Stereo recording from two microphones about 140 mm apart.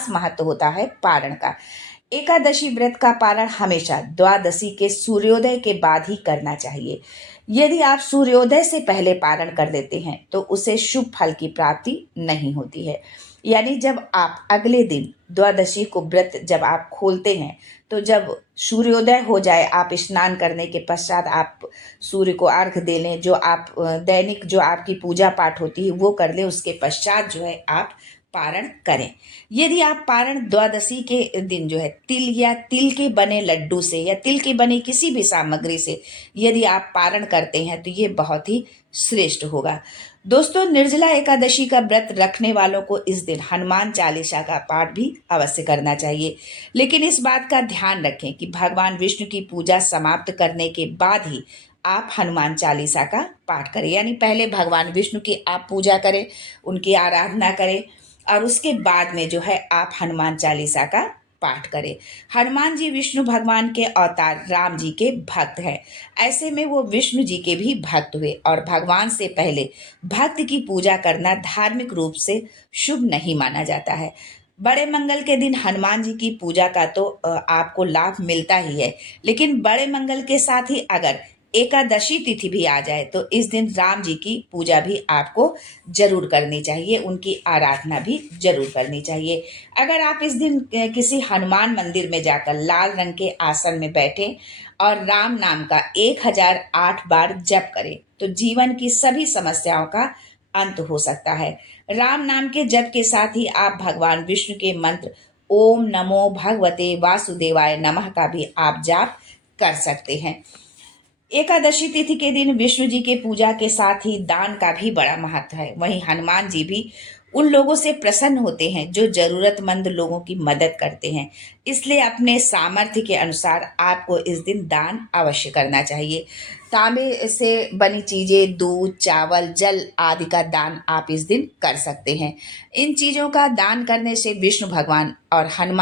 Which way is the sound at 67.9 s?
40° left (ahead or behind).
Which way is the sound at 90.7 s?
40° left (ahead or behind).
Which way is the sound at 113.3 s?
35° left (ahead or behind).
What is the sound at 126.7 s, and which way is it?
A woman's voice, 30° left (ahead or behind).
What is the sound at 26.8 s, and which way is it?
Speech, 45° left (ahead or behind).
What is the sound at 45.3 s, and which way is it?
Speech, 35° left (ahead or behind).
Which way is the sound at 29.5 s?
35° left (ahead or behind).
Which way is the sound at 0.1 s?
25° left (ahead or behind).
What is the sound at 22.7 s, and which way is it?
Speech, 25° left (ahead or behind).